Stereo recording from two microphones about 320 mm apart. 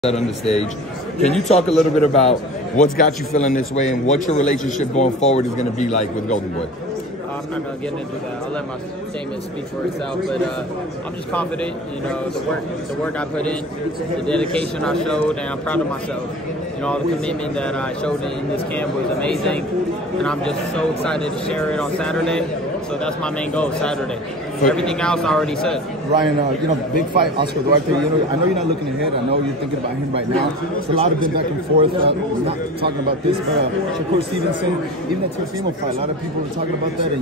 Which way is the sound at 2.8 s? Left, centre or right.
Left.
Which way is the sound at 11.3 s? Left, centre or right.
Centre.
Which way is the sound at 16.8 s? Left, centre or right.
Centre.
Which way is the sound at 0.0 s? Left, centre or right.
Centre.